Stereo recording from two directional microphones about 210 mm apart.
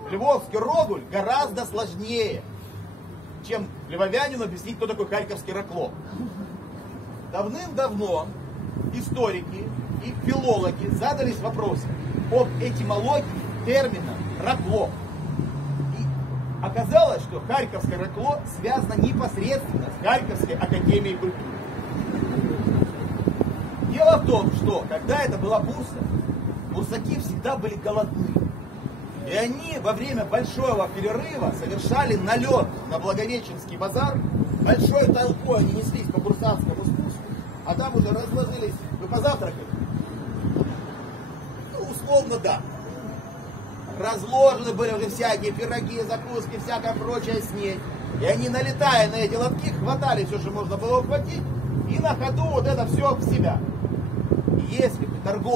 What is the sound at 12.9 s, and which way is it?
Speech, centre (ahead or behind).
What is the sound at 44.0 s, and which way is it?
A man's voice, centre (ahead or behind).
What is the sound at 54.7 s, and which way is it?
A man's voice, centre (ahead or behind).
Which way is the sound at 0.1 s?
Centre (ahead or behind).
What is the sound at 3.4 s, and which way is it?
Speech, centre (ahead or behind).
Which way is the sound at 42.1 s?
50° right (ahead or behind).